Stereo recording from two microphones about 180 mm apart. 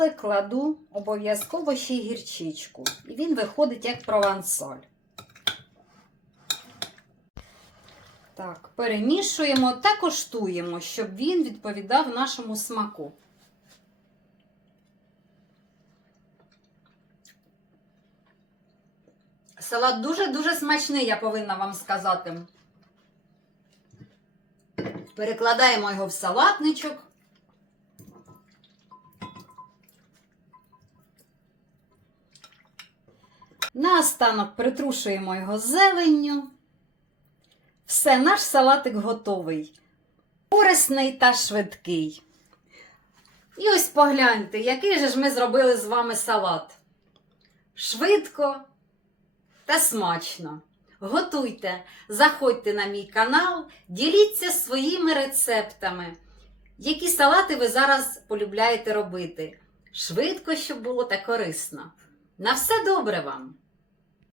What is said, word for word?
Кладу обов'язково ще й гірчичку. І він виходить як провансаль. Так, перемішуємо та коштуємо, щоб він відповідав нашому смаку. Салат дуже-дуже смачний, я повинна вам сказати. Перекладаємо його в салатничок. Наостанок притрушуємо його зеленню. Все, наш салатик готовий. Корисний та швидкий. І ось погляньте, який же ж ми зробили з вами салат. Швидко та смачно. Готуйте, заходьте на мій канал, діліться своїми рецептами. Які салати ви зараз полюбляєте робити? Швидко, щоб було та корисно. На все добре вам!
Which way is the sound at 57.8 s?
10° right (ahead or behind).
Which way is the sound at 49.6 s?
10° right (ahead or behind).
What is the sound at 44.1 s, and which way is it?
Speech, 5° right (ahead or behind).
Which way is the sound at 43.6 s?
20° right (ahead or behind).